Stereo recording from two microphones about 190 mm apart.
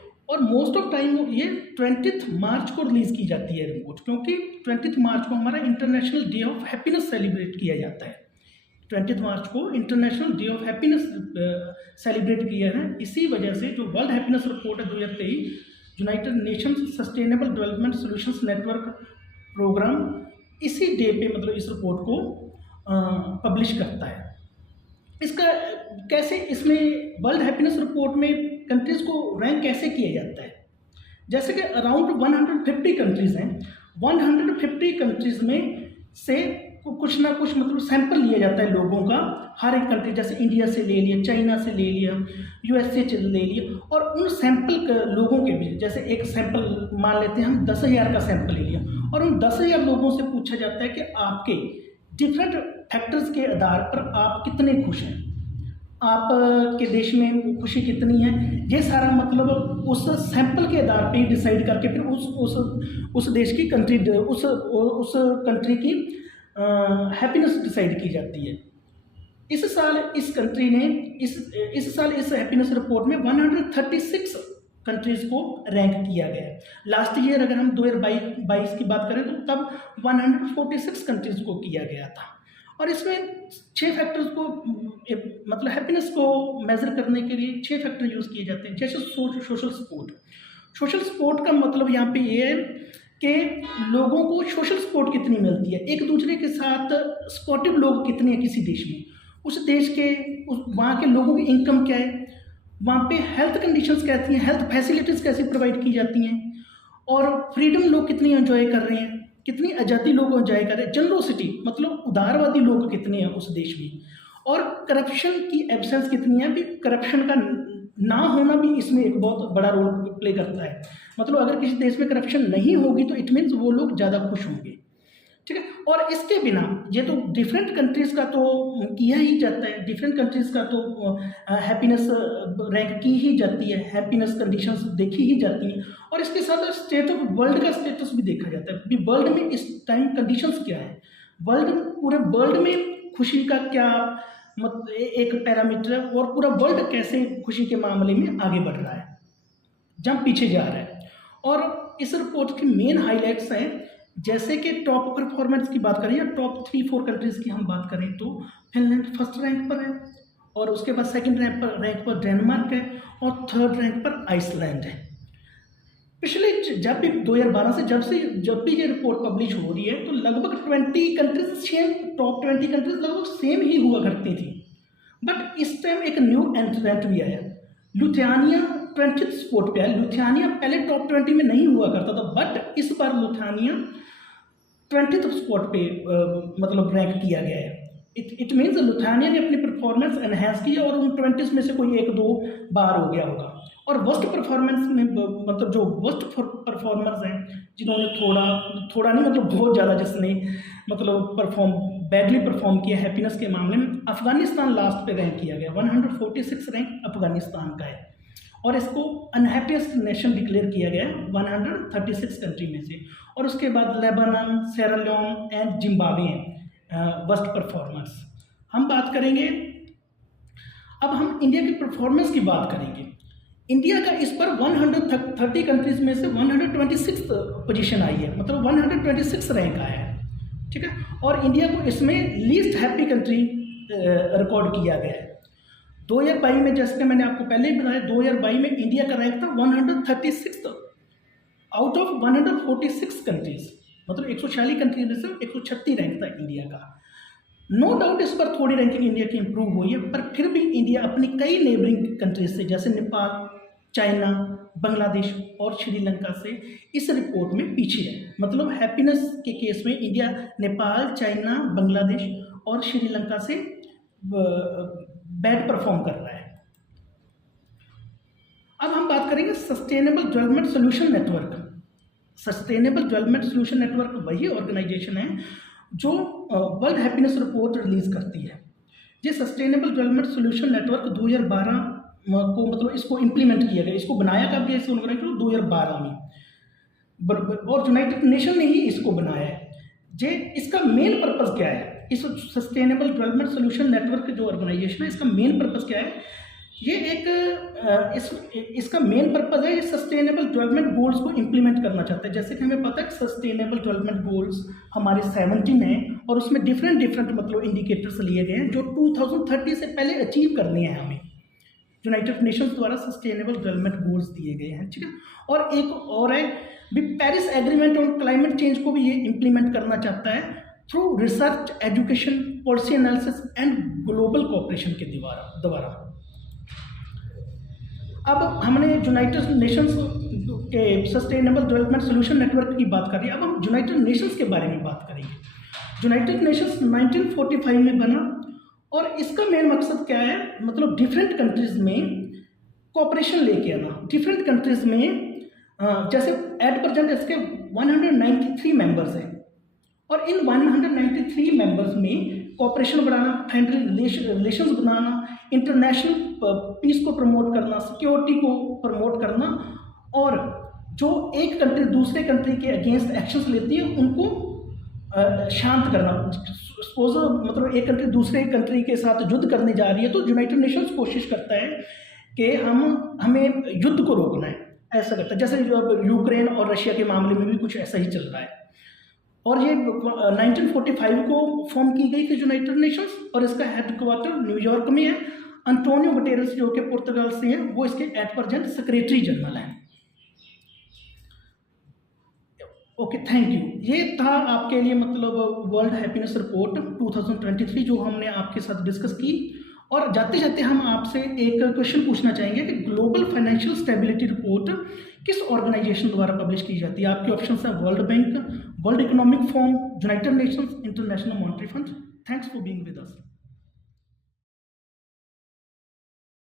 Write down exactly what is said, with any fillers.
और most of time ये ट्वेंटिथ मार्च को रिलीज़ की जाती है रिपोर्ट, क्योंकि ट्वेंटिथ मार्च को हमारा international day of happiness celebrate किया जाता है। ट्वेंटिथ मार्च को international day of happiness celebrate किया है। इसी वजह से जो वर्ल्ड हैप्पीनेस रिपोर्ट है दो हज़ार तेईस United Nations sustainable development solutions network programme इसी डे पे मतलब इस रिपोर्ट को पब्लिश करता है। इसका कैसे इसमें वर्ल्ड हैप्पीनेस रिपोर्ट में कंट्रीज़ को रैंक कैसे किया जाता है, जैसे कि अराउंड एक सौ पचास कंट्रीज़ हैं, एक सौ पचास कंट्रीज़ में से कुछ ना कुछ मतलब सैंपल लिया जाता है लोगों का, हर एक कंट्री जैसे इंडिया से ले लिया, चाइना से ले लिया, यूएसए से ले लिया, और उन सैंपल लोगों के बीच जैसे एक सैंपल मान लेते हैं हम दस हज़ार का सैंपल ले लिया, और उन दस हज़ार लोगों से पूछा जाता है कि आपके डिफरेंट फैक्टर्स के आधार पर आप कितने खुश हैं, आप के देश में खुशी कितनी है, ये सारा मतलब उस सैंपल के आधार पे डिसाइड करके फिर उस उस उस देश की कंट्री उस उस कंट्री की हैप्पीनेस डिसाइड की जाती है। इस साल इस कंट्री ने इस इस साल इस हैप्पीनेस रिपोर्ट में एक सौ छत्तीस कंट्रीज़ को रैंक किया गया है। लास्ट ईयर अगर हम दो हज़ार बाईस की बात करें तो तब एक सौ छियालीस कंट्रीज़ को किया गया था, और इसमें छः फैक्टर्स को मतलब हैप्पीनेस को मेज़र करने के लिए छः फैक्टर यूज़ किए जाते हैं, जैसे सोशल सपोर्ट। सोशल सपोर्ट का मतलब यहाँ पे ये है कि लोगों को सोशल सपोर्ट कितनी मिलती है, एक दूसरे के साथ सपोर्टिव लोग कितने हैं किसी देश में, उस देश के उस वहाँ के लोगों की इनकम क्या है, वहाँ पे हेल्थ कंडीशंस कैसी हैं, हेल्थ फैसिलिटीज़ कैसी प्रोवाइड की जाती हैं, और फ्रीडम लोग कितनी एंजॉय कर रहे हैं, कितनी आज़ादी लोग एंजॉय कर रहे हैं, जनरोसिटी मतलब उदारवादी लोग कितने हैं उस देश में, और करप्शन की एब्सेंस कितनी है। भी करप्शन का ना होना भी इसमें एक बहुत बड़ा रोल प्ले करता है, मतलब अगर किसी देश में करप्शन नहीं होगी तो इट मीन्स वो लोग ज़्यादा खुश होंगे, ठीक है। और इसके बिना ये तो डिफरेंट कंट्रीज़ का तो किया ही जाता है, डिफरेंट कंट्रीज़ का तो हैप्पीनेस रैंक की ही जाती है, हैप्पीनेस कंडीशंस देखी ही जाती हैं, और इसके साथ स्टेट ऑफ वर्ल्ड का स्टेटस भी देखा जाता है कि वर्ल्ड में इस टाइम कंडीशंस क्या है, वर्ल्ड पूरे वर्ल्ड में खुशी का क्या मत एक पैरामीटर है, और पूरा वर्ल्ड कैसे खुशी के मामले में आगे बढ़ रहा है, जब पीछे जा रहा है। और इस रिपोर्ट की मेन हाईलाइट्स हैं, जैसे कि टॉप परफॉर्मेंस की बात करें या टॉप थ्री फोर कंट्रीज़ की हम बात करें तो फिनलैंड फर्स्ट रैंक पर है, और उसके बाद सेकंड रैंक पर रैंक पर डेनमार्क है, और थर्ड रैंक पर आइसलैंड है। पिछले जब भी दो हज़ार बारह से जब से जब भी ये रिपोर्ट पब्लिश हो रही है तो लगभग twenty countries same top twenty countries लगभग सेम ही हुआ करती थी, बट इस टाइम एक न्यू एंट्रेंट भी आया, लिथुआनिया ट्वेंटी स्पॉट पे है। लिथुआनिया पहले टॉप ट्वेंटी में नहीं हुआ करता था, बट इस बार लिथुआनिया ट्वेंटी स्पॉट पे uh, मतलब रैंक किया गया है। इट इट मीन्स लिथुआनिया ने अपनी परफॉर्मेंस एनहेंस की और उन ट्वेंटीज़ में से कोई एक दो बार हो गया होगा। और वर्स्ट परफॉर्मेंस में मतलब जो वर्स्ट परफॉर्मर्स हैं जिन्होंने थोड़ा थोड़ा नहीं मतलब बहुत ज़्यादा जिसने मतलब परफॉर्म बैडली परफॉर्म किया हैप्पीनेस के मामले में, अफगानिस्तान लास्ट पे रैंक किया गया, एक सौ छियालीस रैंक अफगानिस्तान का है, और इसको अनहैप्पीएस्ट नेशन डिक्लेयर किया गया है एक सौ छत्तीस कंट्री में से। और उसके बाद Lebanon, Sera Leone and Zimbabwe हैं वर्स्ट परफॉर्मर्स। हम बात करेंगे, अब हम इंडिया की परफॉर्मेंस की बात करेंगे। इंडिया का इस पर एक सौ तीस कंट्रीज में से एक सौ छब्बीस पोजीशन आई है, मतलब एक सौ छब्बीस रैंक आया है, ठीक है। और इंडिया को इसमें लीस्ट हैप्पी कंट्री रिकॉर्ड किया गया है। दो हज़ार बाईस में, जैसे कि मैंने आपको पहले ही बताया, दो हज़ार बाईस में इंडिया का रैंक था एक सौ छत्तीस आउट ऑफ एक सौ छियालीस कंट्रीज, मतलब एक सौ छियालीस कंट्रीज में से एक सौ छत्तीस रैंक था इंडिया का। नो डाउट इस पर थोड़ी रैंकिंग इंडिया की इंप्रूव हुई है, पर फिर भी इंडिया अपनी कई नेबरिंग कंट्रीज से, जैसे नेपाल, चाइना, बांग्लादेश और श्रीलंका से इस रिपोर्ट में पीछे है। मतलब हैप्पीनेस के केस में इंडिया नेपाल, चाइना, बांग्लादेश और श्रीलंका से बैड परफॉर्म कर रहा है। अब हम बात करेंगे sustainable development solution network. Sustainable development solution network वही ऑर्गेनाइजेशन है जो वर्ल्ड हैप्पीनेस रिपोर्ट रिलीज करती है। ये सस्टेनेबल डेवलपमेंट सॉल्यूशन नेटवर्क दो हज़ार बारह को, मतलब इसको इम्प्लीमेंट किया गया, इसको बनाया कब गया, इसको दो हज़ार बारह में, और यूनाइटेड नेशन ने ही इसको बनाया है। जे इसका मेन पर्पस क्या है, इस सस्टेनेबल डेवलपमेंट सॉल्यूशन नेटवर्क जो ऑर्गेनाइजेशन है, इसका मेन पर्पस क्या है? ये एक इस इसका मेन पर्पस है, ये सस्टेनेबल डेवलपमेंट गोल्स को इम्प्लीमेंट करना चाहता है। जैसे कि हमें पता है कि सस्टेनेबल डेवलपमेंट गोल्स हमारे सत्रह हैं और उसमें डिफरेंट डिफरेंट मतलब इंडिकेटर्स लिए गए हैं जो दो हज़ार तीस से पहले अचीव करने हैं हमें। यूनाइटेड नेशंस द्वारा सस्टेनेबल डेवलपमेंट गोल्स दिए गए हैं, ठीक है। और एक और है भी, Paris agreement on climate change को भी ये इम्प्लीमेंट करना चाहता है through research, education, policy analysis and global cooperation के द्वारा द्वारा अब हमने यूनाइटेड नेशंस के सस्टेनेबल डेवलपमेंट सॉल्यूशन नेटवर्क की बात कर रही है। अब हम यूनाइटेड नेशंस के बारे में बात करेंगे। United Nations nineteen forty five में बना और इसका मेन मकसद क्या है, मतलब डिफरेंट कंट्रीज में कोऑपरेशन लेके आना। डिफरेंट कंट्रीज में जैसे एट प्रेजेंट इसके एक सौ तिरानवे मेंबर्स हैं और इन एक सौ तिरानवे मेंबर्स में कोऑपरेशन बढ़ाना, फ्रेंडली रिलेशंस बनाना, इंटरनेशनल पीस को प्रमोट करना, सिक्योरिटी को प्रमोट करना, और जो एक कंट्री दूसरे कंट्री के अगेंस्ट एक्शंस लेती है उनको शांत करना। सपोज मतलब एक कंट्री दूसरे कंट्री के साथ युद्ध करने जा रही है तो यूनाइटेड नेशंस कोशिश करता है कि हम हमें युद्ध को रोकना है, ऐसा करता है। जैसे जो यूक्रेन और रशिया के मामले में भी कुछ ऐसा ही चल रहा है। और ये नाइनटीन फोर्टी फाइव को फॉर्म की गई थी यूनाइटेड नेशंस और इसका हेडक्वार्टर न्यूयॉर्क में है। अंटोनियो गुटेरेस जो कि पुर्तगाल से हैं वो इसके एट प्रेजेंट सेक्रेटरी जनरल हैं। Okay, thank you. ये था आपके लिए मतलब वर्ल्ड हैप्पीनेस रिपोर्ट दो हज़ार तेईस जो हमने आपके साथ डिस्कस की। और जाते जाते हम आपसे एक क्वेश्चन पूछना चाहेंगे कि ग्लोबल फाइनेंशियल स्टेबिलिटी रिपोर्ट किस ऑर्गेनाइजेशन द्वारा पब्लिश की जाती है? आपके ऑप्शंस हैं world bank, world economic forum, United Nations, international monetary fund. Thanks for being with us.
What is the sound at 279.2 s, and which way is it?
Speech, 60° left (ahead or behind).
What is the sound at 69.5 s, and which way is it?
A woman's voice, 60° left (ahead or behind).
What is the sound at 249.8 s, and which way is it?
A woman's voice, 60° left (ahead or behind).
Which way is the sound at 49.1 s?
55° left (ahead or behind).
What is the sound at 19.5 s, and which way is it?
A man's voice, 60° left (ahead or behind).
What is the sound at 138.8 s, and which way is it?
A woman's voice, 60° left (ahead or behind).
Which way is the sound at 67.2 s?
50° left (ahead or behind).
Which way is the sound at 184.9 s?
55° left (ahead or behind).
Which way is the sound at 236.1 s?
60° left (ahead or behind).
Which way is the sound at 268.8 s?
60° left (ahead or behind).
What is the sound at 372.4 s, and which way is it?
Speech, 60° left (ahead or behind).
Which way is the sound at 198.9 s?
55° left (ahead or behind).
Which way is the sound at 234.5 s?
60° left (ahead or behind).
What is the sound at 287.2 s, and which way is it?
Speech, 55° left (ahead or behind).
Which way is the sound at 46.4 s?
60° left (ahead or behind).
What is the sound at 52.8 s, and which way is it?
A woman's voice, 60° left (ahead or behind).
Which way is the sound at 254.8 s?
60° left (ahead or behind).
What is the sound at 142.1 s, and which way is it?
A woman's voice, 60° left (ahead or behind).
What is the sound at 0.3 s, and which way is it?
A man's voice, 50° left (ahead or behind).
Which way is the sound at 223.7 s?
60° left (ahead or behind).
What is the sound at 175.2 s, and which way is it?
A woman's voice, 60° left (ahead or behind).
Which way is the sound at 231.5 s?
60° left (ahead or behind).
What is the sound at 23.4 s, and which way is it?
Speech, 60° left (ahead or behind).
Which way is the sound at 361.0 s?
55° left (ahead or behind).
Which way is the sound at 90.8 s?
60° left (ahead or behind).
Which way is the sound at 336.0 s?
55° left (ahead or behind).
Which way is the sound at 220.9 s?
60° left (ahead or behind).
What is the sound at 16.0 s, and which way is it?
A man's voice, 60° left (ahead or behind).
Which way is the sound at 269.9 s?
60° left (ahead or behind).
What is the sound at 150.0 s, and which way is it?
A woman's voice, 60° left (ahead or behind).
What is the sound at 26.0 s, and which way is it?
A woman's voice, 60° left (ahead or behind).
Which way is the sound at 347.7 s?
60° left (ahead or behind).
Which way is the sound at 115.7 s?
60° left (ahead or behind).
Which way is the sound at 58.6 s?
55° left (ahead or behind).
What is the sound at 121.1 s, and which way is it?
A woman's voice, 55° left (ahead or behind).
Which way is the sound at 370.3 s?
50° left (ahead or behind).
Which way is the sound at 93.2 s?
60° left (ahead or behind).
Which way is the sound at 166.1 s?
60° left (ahead or behind).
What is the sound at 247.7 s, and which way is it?
A woman's voice, 60° left (ahead or behind).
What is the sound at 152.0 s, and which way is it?
A woman's voice, 60° left (ahead or behind).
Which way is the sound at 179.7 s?
60° left (ahead or behind).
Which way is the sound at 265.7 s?
60° left (ahead or behind).